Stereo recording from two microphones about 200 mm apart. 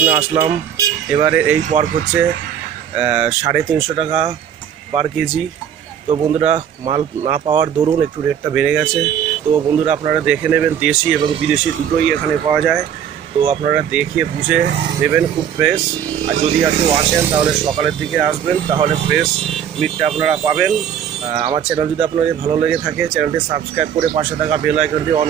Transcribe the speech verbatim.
আসলাম। এবারে এই পর্ক হচ্ছে সাড়ে তিনশো টাকা পার কেজি। তো বন্ধুরা মাল না পাওয়ার দরুন একটু রেটটা বেড়ে গেছে। তো বন্ধুরা আপনারা দেখে নেবেন, দেশি এবং বিদেশি দুটোই এখানে পাওয়া যায়। তো আপনারা দেখে বুঝে নেবেন, খুব ফ্রেশ। আর যদি একটু আসেন তাহলে সকালের দিকে আসবেন, তাহলে ফ্রেশ মিটটা আপনারা পাবেন। আমার চ্যানেল যদি আপনাদের ভালো লেগে থাকে চ্যানেলটি সাবস্ক্রাইব করে পাশে থাকা বেল আইকনটি অন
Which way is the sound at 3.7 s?
30° right (ahead or behind).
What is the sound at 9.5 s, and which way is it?
Speech, 20° right (ahead or behind).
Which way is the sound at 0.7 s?
15° right (ahead or behind).